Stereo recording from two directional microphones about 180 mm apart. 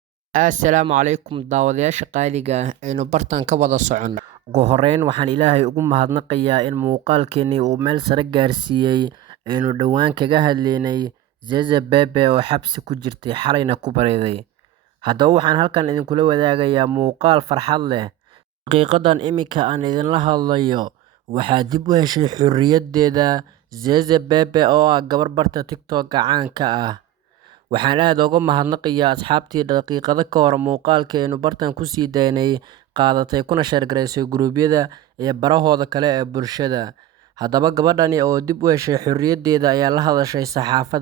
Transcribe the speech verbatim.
Assalaamu calaykum daawadayaasha qaaliga ah aynu bartaan ka wada socono. Ugu horreyn waxaan Ilaahay ugu mahadnaqayaa in muuqaalkeennii uu meel sare gaarsiiyey aynu dhowaan kaga hadlaynay Zeze Bebe oo xabsi ku jirtay xalayna ku bareeday. Haddaba waxaan halkan idinkula wadaagayaa muuqaal farxad leh. Daqiiqadan iminka aan idinla hadlayo waxaa dib u heshay xorriyaddeeda Zeze Bebe oo ah gabar barta TikTok caanka ah. Waxaan aad uga mahadnaqayaa asxaabtii daqiiqado ka hor muuqaalkeenu bartan ku sii daynay qaadatay kuna share gareysay guruubyada iyo barahooda kale ee bulshada. Haddaba gabadhani oo dib u heshay xorriyaddeeda ayaa la hadashay saxaafadda.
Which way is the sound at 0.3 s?
45° right (ahead or behind).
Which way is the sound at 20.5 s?
25° right (ahead or behind).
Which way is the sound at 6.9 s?
40° right (ahead or behind).